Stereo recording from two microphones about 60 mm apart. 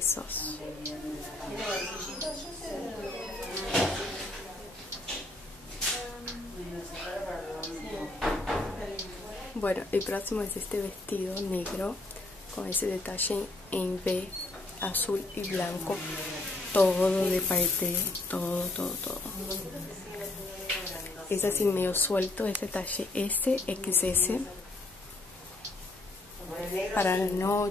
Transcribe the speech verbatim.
sos. Bueno, el próximo es este vestido negro con ese detalle en V, azul y blanco, todo de paquete, todo, todo, todo. Es así medio suelto, este talle S, X S, para la noche.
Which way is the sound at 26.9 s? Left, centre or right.
Left.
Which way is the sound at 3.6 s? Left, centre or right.
Centre.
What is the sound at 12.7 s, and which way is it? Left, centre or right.
Speech, left.